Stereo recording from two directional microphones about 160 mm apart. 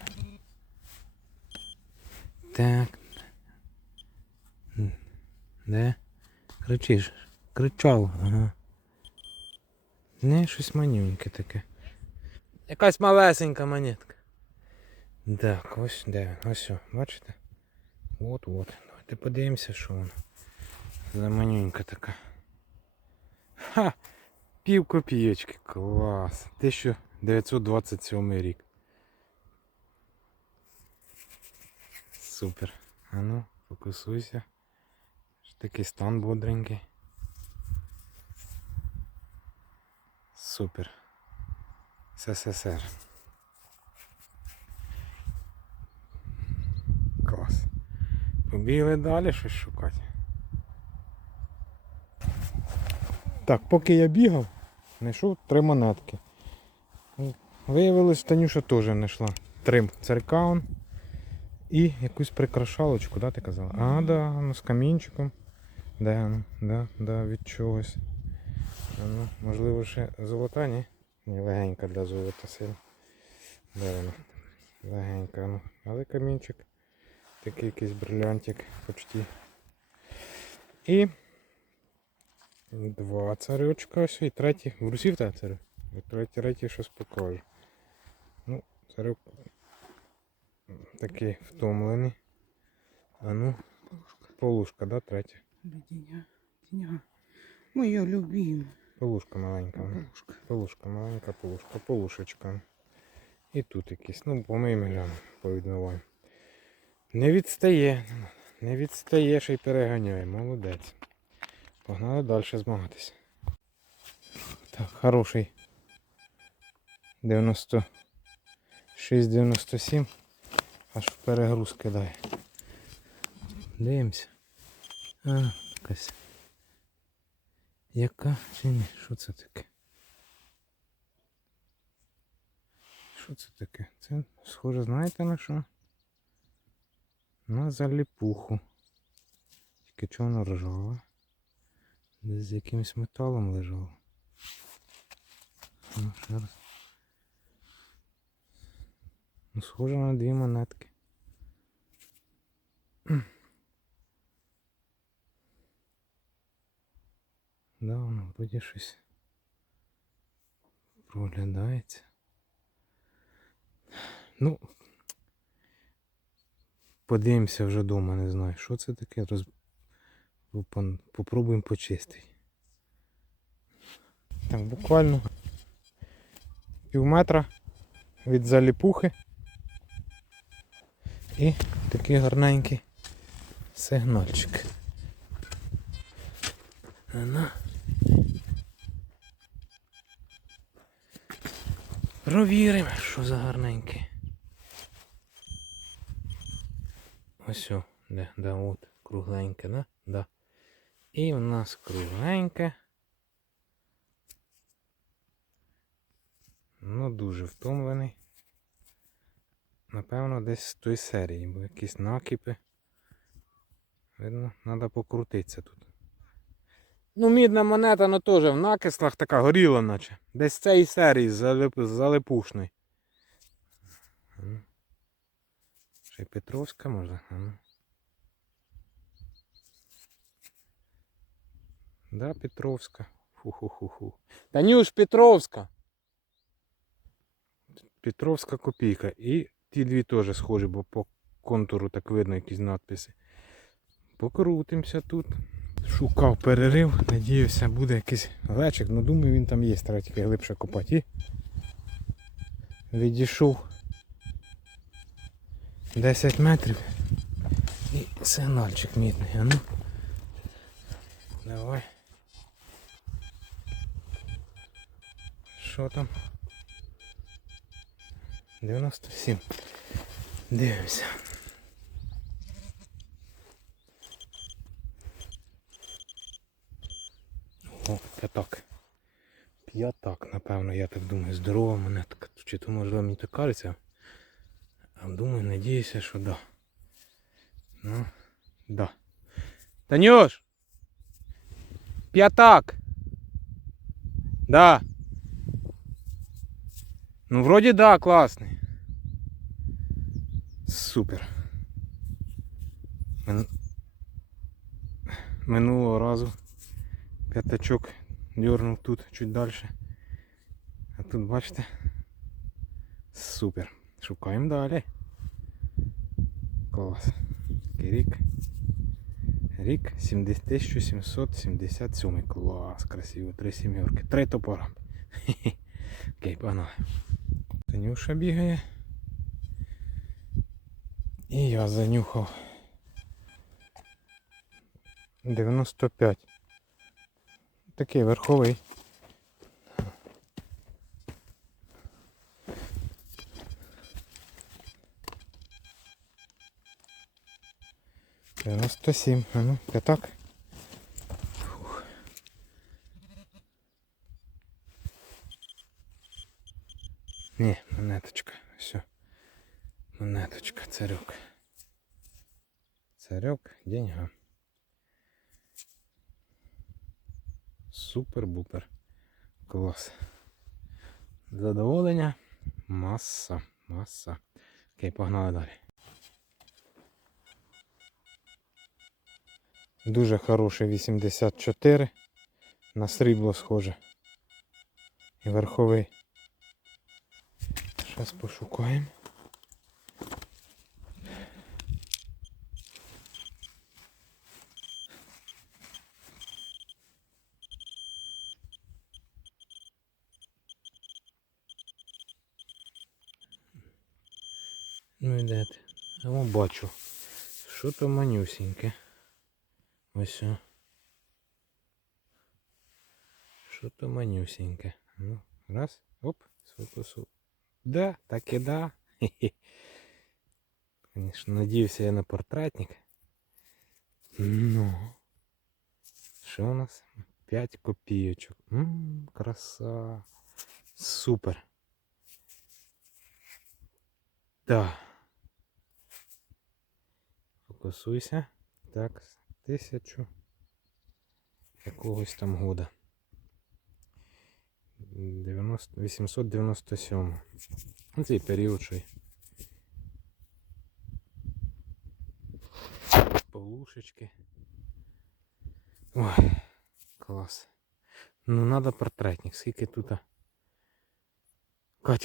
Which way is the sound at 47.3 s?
5° left (ahead or behind).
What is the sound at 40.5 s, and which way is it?
Speech, 5° left (ahead or behind).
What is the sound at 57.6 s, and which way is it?
Speech, 25° left (ahead or behind).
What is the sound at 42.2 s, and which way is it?
Speech, 5° left (ahead or behind).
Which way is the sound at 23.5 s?
5° left (ahead or behind).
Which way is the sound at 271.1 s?
20° left (ahead or behind).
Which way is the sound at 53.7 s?
25° left (ahead or behind).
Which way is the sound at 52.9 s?
5° left (ahead or behind).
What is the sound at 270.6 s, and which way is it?
Speech, 10° left (ahead or behind).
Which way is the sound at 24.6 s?
5° left (ahead or behind).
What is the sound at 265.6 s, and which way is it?
Alarm clock, 5° left (ahead or behind).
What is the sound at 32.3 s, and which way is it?
Speech, 5° left (ahead or behind).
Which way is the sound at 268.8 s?
15° left (ahead or behind).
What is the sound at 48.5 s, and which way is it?
Speech, 5° left (ahead or behind).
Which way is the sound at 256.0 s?
10° left (ahead or behind).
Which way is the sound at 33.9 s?
5° left (ahead or behind).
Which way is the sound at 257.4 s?
25° left (ahead or behind).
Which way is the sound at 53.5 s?
5° left (ahead or behind).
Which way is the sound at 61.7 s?
10° left (ahead or behind).